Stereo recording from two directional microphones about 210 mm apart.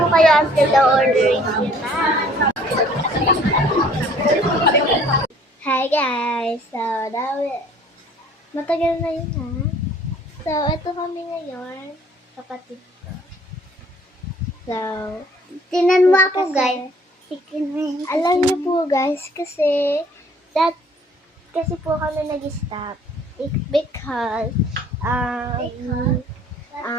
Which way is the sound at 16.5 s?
5° right (ahead or behind).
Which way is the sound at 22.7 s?
20° right (ahead or behind).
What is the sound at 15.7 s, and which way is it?
A child's voice, 5° left (ahead or behind).